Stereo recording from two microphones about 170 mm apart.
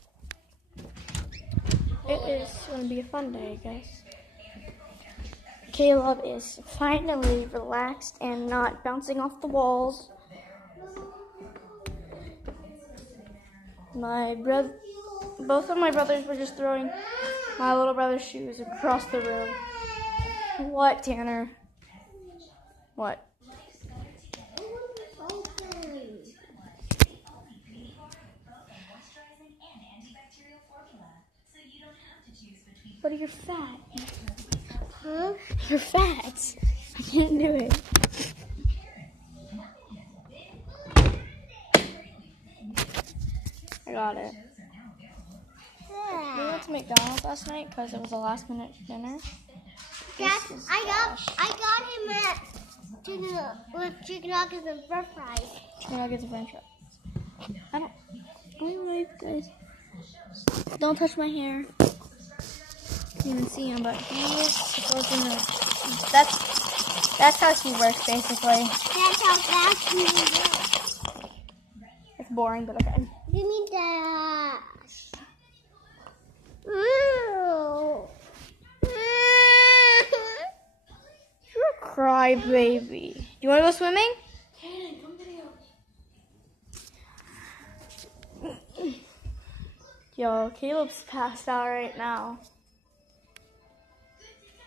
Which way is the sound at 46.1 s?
10° left (ahead or behind).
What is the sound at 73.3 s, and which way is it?
Child singing, 30° right (ahead or behind).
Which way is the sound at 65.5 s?
10° left (ahead or behind).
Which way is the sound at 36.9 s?
25° left (ahead or behind).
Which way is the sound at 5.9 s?
10° left (ahead or behind).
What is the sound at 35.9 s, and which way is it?
Speech, 40° left (ahead or behind).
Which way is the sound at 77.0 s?
15° left (ahead or behind).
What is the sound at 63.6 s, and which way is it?
A child's voice, 5° left (ahead or behind).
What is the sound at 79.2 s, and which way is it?
Baby cry, 25° left (ahead or behind).